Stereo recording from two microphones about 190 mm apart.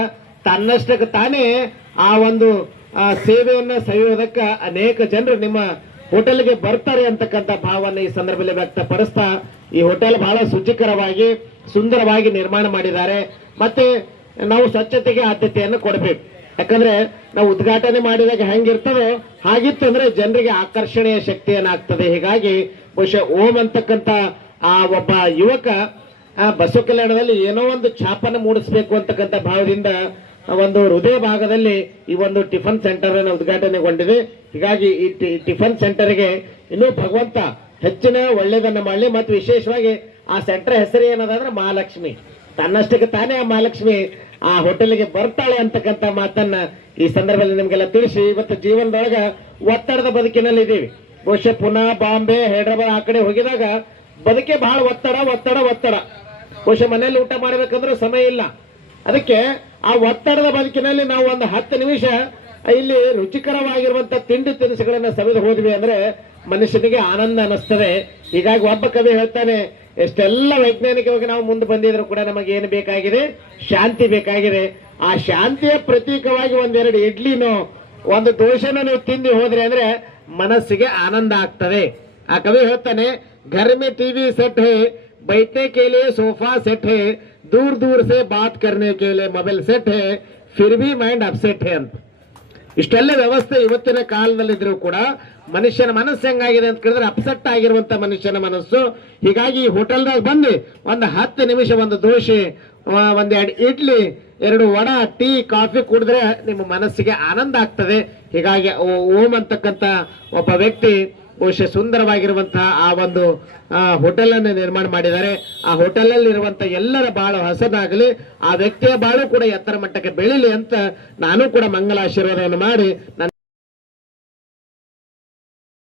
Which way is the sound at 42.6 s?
35° left (ahead or behind).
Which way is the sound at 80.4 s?
55° left (ahead or behind).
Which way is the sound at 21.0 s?
35° left (ahead or behind).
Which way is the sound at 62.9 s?
35° left (ahead or behind).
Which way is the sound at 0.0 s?
40° left (ahead or behind).